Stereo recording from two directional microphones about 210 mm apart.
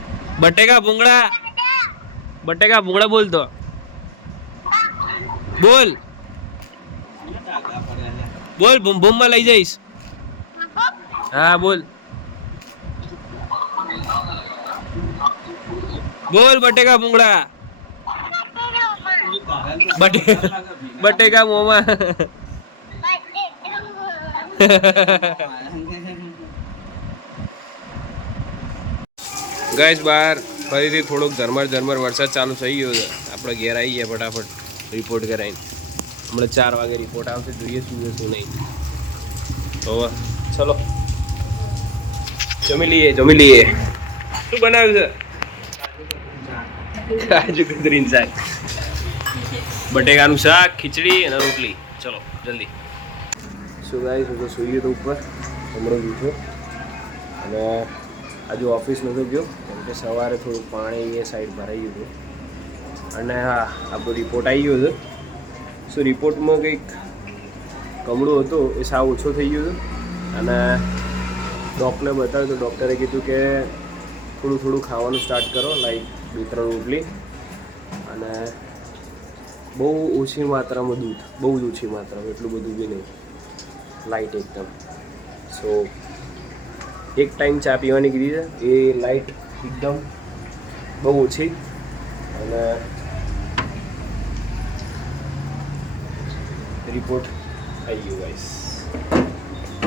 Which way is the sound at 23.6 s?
25° left (ahead or behind).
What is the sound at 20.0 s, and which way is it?
A man's voice, 30° left (ahead or behind).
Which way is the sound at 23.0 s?
20° left (ahead or behind).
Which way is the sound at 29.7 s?
5° right (ahead or behind).